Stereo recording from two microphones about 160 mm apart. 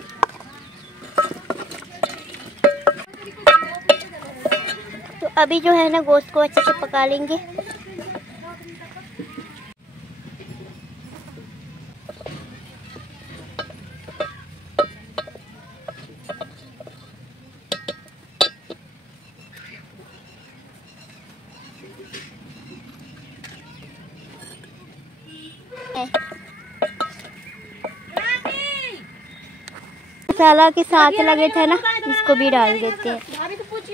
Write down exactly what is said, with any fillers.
तो अभी जो है ना गोश्त को अच्छे से पका लेंगे। मसाला के साथ लगे थे ना, इसको भी डाल देते हैं।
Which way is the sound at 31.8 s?
15° left (ahead or behind).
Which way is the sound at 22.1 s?
60° left (ahead or behind).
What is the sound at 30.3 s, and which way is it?
Speech, 10° right (ahead or behind).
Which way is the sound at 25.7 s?
Centre (ahead or behind).